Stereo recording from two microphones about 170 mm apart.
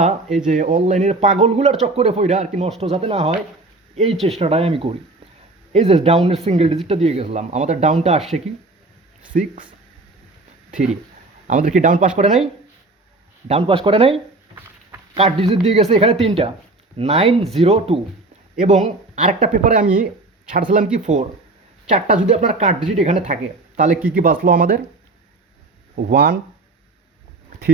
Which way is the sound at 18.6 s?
45° right (ahead or behind).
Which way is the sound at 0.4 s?
50° right (ahead or behind).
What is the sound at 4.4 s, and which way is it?
Speech, 35° right (ahead or behind).